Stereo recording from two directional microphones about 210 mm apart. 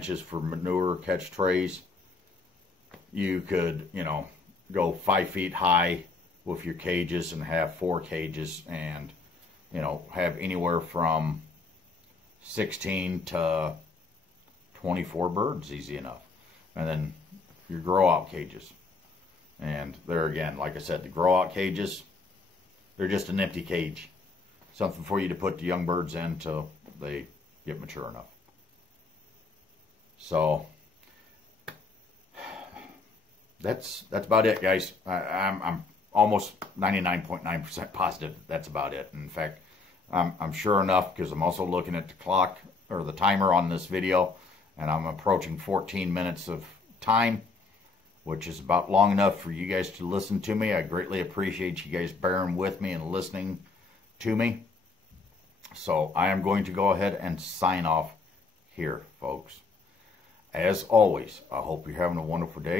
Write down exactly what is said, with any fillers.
inches for manure catch trays. You could, you know, go five feet high with your cages and have four cages, and, you know, have anywhere from sixteen to twenty-four birds easy enough. And then your grow out cages. And there again, like I said, the grow out cages, they're just an empty cage. Something for you to put the young birds in till they get mature enough. So that's that's about it, guys. I, I'm I'm almost ninety-nine point nine percent positive that's about it. In fact, I'm I'm sure enough, because I'm also looking at the clock or the timer on this video, and I'm approaching fourteen minutes of time, which is about long enough for you guys to listen to me. I greatly appreciate you guys bearing with me and listening to me. So I am going to go ahead and sign off here, folks. As always, I hope you're having a wonderful day.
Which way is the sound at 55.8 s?
5° right (ahead or behind).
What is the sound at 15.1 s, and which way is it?
Speech, 20° right (ahead or behind).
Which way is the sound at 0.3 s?
20° right (ahead or behind).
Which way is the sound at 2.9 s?
5° right (ahead or behind).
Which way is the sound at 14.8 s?
5° right (ahead or behind).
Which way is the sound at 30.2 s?
5° right (ahead or behind).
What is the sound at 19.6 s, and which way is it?
Speech, centre (ahead or behind).